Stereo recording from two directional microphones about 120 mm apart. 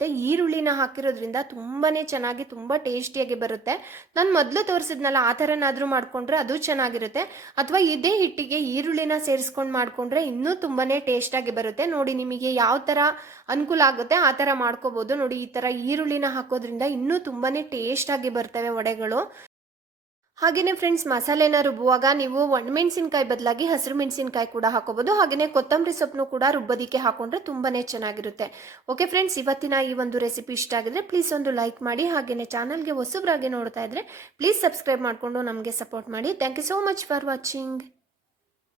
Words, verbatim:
ಈರುಳ್ಳಿನ ಹಾಕಿರೋದ್ರಿಂದ ತುಂಬಾ ಚೆನ್ನಾಗಿ ತುಂಬ ಟೇಸ್ಟಿಯಾಗಿ ಬರುತ್ತೆ. ನಾನು ಮೊದಲು ತೋರಿಸಿದ್ನಲ್ಲ ಆ ಥರನಾದರೂ ಮಾಡಿಕೊಂಡ್ರೆ ಅದು ಚೆನ್ನಾಗಿರುತ್ತೆ. ಅಥವಾ ಇದೇ ಹಿಟ್ಟಿಗೆ ಈರುಳ್ಳಿನ ಸೇರಿಸ್ಕೊಂಡು ಮಾಡಿಕೊಂಡ್ರೆ ಇನ್ನೂ ತುಂಬಾ ಟೇಸ್ಟಾಗಿ ಬರುತ್ತೆ. ನೋಡಿ ನಿಮಗೆ ಯಾವ ಥರ ಅನುಕೂಲ ಆಗುತ್ತೆ ಆ ಥರ ಮಾಡ್ಕೋಬೋದು. ನೋಡಿ ಈ ಥರ ಈರುಳ್ಳಿನ ಹಾಕೋದ್ರಿಂದ ಇನ್ನೂ ತುಂಬಾ ಟೇಸ್ಟಾಗಿ ಬರ್ತವೆ ವಡೆಗಳು. ಹಾಗೆಯೇ ಫ್ರೆಂಡ್ಸ್, ಮಸಾಲೆನ ರುಬ್ಬುವಾಗ ನೀವು ಒಣಮೆಣಸಿನ್ಕಾಯಿ ಬದಲಾಗಿ ಹಸಿರು ಮೆಣಸಿನ್ಕಾಯಿ ಕೂಡ ಹಾಕೋಬಹುದು. ಹಾಗೆಯೇ ಕೊತ್ತಂಬರಿ ಸೊಪ್ಪನ್ನು ಕೂಡ ರುಬ್ಬೋದಕ್ಕೆ ಹಾಕೊಂಡ್ರೆ ತುಂಬಾನೇ ಚೆನ್ನಾಗಿರುತ್ತೆ. ಓಕೆ ಫ್ರೆಂಡ್ಸ್, ಇವತ್ತಿನ ಈ ಒಂದು ರೆಸಿಪಿ ಇಷ್ಟ ಆಗಿದ್ರೆ ಪ್ಲೀಸ್ ಒಂದು ಲೈಕ್ ಮಾಡಿ. ಹಾಗೆಯೇ ಚಾನಲ್ಗೆ ಹೊಸಬ್ರಾಗಿ ನೋಡ್ತಾ ಇದ್ರೆ ಪ್ಲೀಸ್ ಸಬ್ಸ್ಕ್ರೈಬ್ ಮಾಡಿಕೊಂಡು ನಮಗೆ ಸಪೋರ್ಟ್ ಮಾಡಿ. Thank you so much for watching.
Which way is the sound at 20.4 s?
25° right (ahead or behind).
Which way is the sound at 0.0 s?
20° right (ahead or behind).